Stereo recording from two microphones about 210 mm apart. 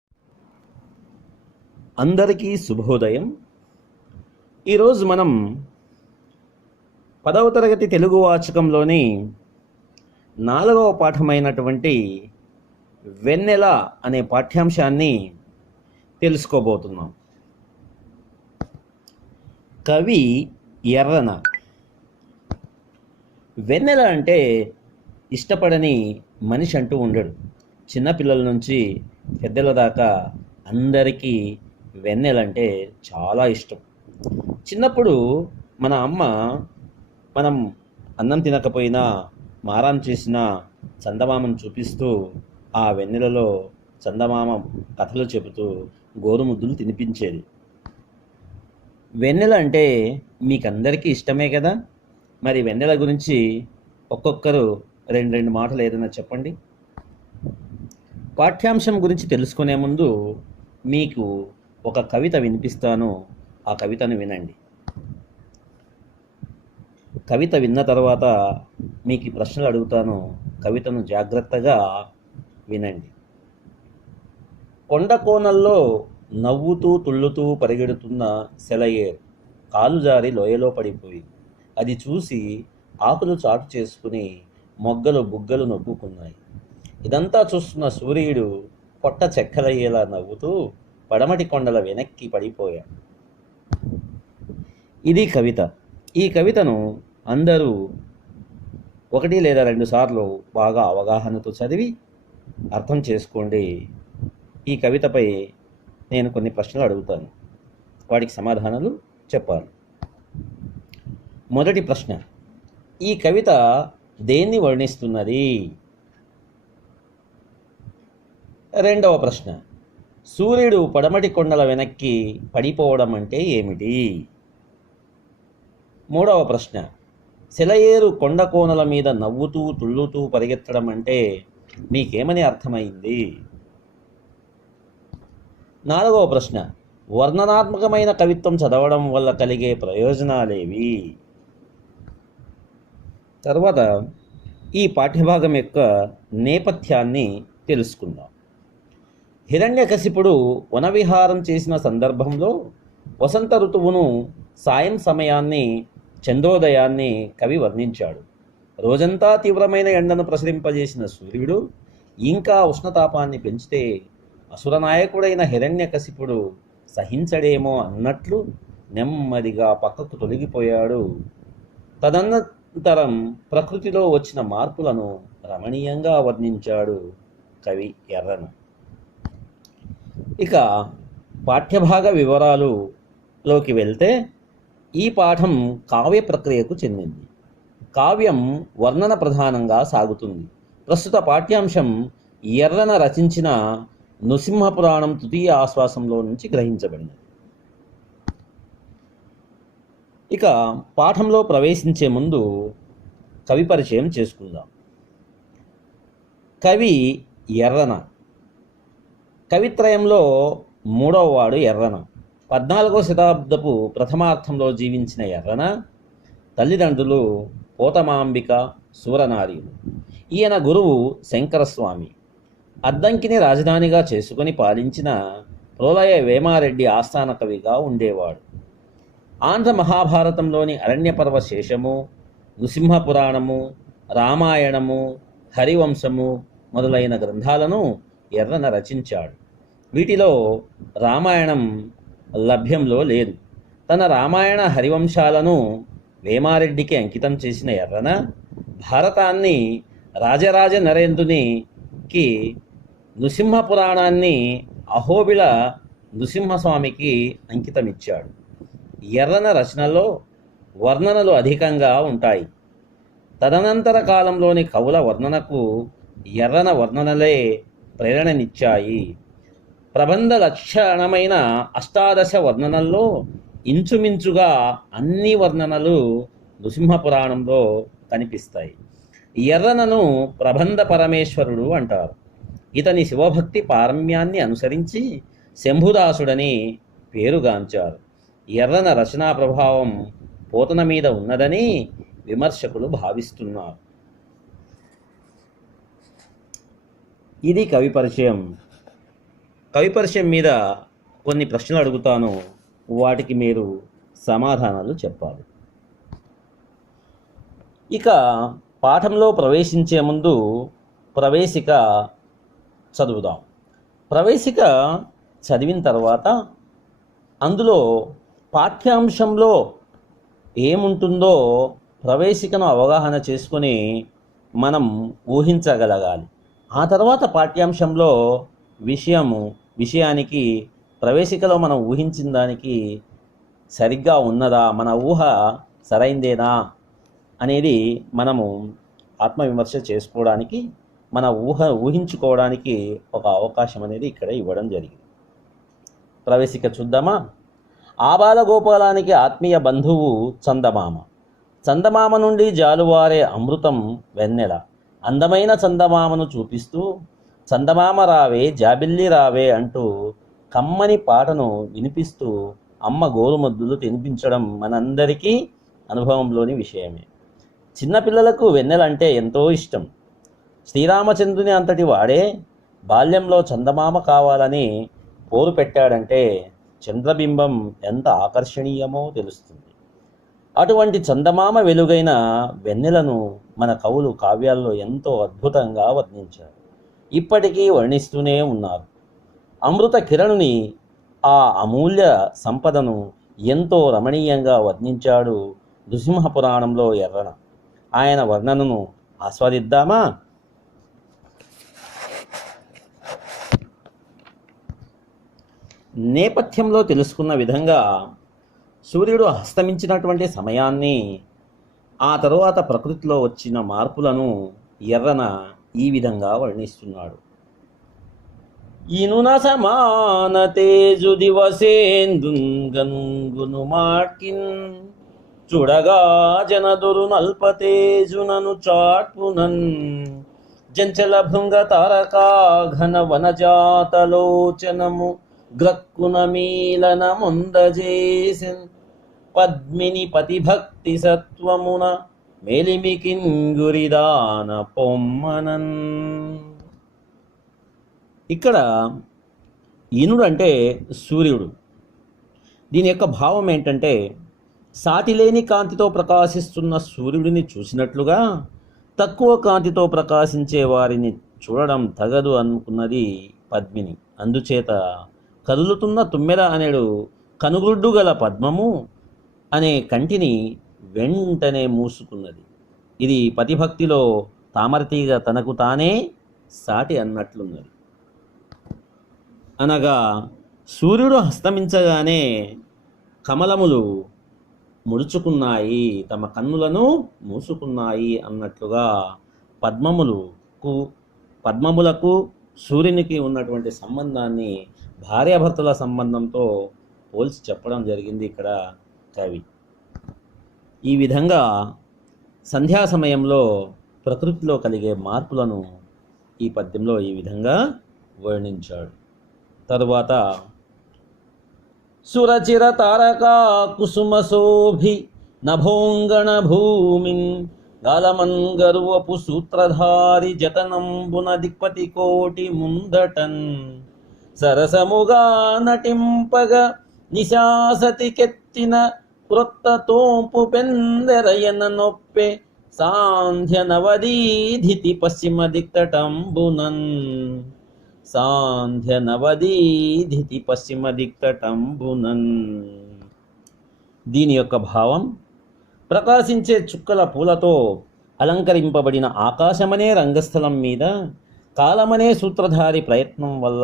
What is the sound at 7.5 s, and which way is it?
Speech, 35° right (ahead or behind).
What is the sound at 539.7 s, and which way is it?
Speech, 30° right (ahead or behind).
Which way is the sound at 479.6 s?
35° right (ahead or behind).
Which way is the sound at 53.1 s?
20° right (ahead or behind).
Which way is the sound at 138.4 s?
35° right (ahead or behind).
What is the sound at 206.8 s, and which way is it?
Speech, 25° right (ahead or behind).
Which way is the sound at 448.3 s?
30° right (ahead or behind).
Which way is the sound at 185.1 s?
25° right (ahead or behind).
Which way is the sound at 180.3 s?
25° right (ahead or behind).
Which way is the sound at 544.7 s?
30° right (ahead or behind).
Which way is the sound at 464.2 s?
10° right (ahead or behind).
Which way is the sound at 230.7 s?
25° right (ahead or behind).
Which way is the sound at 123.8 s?
25° right (ahead or behind).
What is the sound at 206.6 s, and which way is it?
Speech, 35° right (ahead or behind).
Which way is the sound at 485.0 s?
20° right (ahead or behind).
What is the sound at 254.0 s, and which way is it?
Speech, 20° right (ahead or behind).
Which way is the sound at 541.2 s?
35° right (ahead or behind).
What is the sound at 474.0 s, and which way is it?
Speech, 30° right (ahead or behind).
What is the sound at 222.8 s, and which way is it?
Speech, 20° right (ahead or behind).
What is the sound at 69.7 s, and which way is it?
Speech, 35° right (ahead or behind).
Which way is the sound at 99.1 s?
30° right (ahead or behind).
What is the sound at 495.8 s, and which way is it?
Speech, 30° right (ahead or behind).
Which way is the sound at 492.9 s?
20° right (ahead or behind).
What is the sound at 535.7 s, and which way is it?
Speech, 30° right (ahead or behind).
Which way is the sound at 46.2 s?
30° right (ahead or behind).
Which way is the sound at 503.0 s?
15° right (ahead or behind).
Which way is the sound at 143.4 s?
30° right (ahead or behind).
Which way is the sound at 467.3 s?
10° right (ahead or behind).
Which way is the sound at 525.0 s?
30° right (ahead or behind).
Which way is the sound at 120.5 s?
35° right (ahead or behind).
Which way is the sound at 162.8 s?
30° right (ahead or behind).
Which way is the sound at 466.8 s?
40° right (ahead or behind).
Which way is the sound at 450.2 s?
25° right (ahead or behind).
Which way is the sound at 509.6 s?
35° right (ahead or behind).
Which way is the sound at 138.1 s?
20° right (ahead or behind).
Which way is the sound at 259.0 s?
30° right (ahead or behind).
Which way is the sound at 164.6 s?
35° right (ahead or behind).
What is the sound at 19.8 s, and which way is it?
Speech, 35° right (ahead or behind).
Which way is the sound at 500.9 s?
35° right (ahead or behind).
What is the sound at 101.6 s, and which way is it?
Speech, 35° right (ahead or behind).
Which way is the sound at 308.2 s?
5° right (ahead or behind).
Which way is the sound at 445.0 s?
20° right (ahead or behind).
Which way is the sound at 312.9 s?
30° right (ahead or behind).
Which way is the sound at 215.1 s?
30° right (ahead or behind).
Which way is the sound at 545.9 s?
40° right (ahead or behind).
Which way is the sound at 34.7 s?
35° right (ahead or behind).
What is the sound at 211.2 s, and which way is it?
Speech, 25° right (ahead or behind).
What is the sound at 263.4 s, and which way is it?
Speech, 40° right (ahead or behind).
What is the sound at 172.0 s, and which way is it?
Speech, 40° right (ahead or behind).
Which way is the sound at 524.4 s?
30° right (ahead or behind).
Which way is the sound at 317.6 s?
15° right (ahead or behind).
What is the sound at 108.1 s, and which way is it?
Speech, 25° right (ahead or behind).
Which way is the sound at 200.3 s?
25° right (ahead or behind).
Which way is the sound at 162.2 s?
25° right (ahead or behind).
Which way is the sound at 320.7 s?
10° right (ahead or behind).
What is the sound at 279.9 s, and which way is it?
Speech, 25° right (ahead or behind).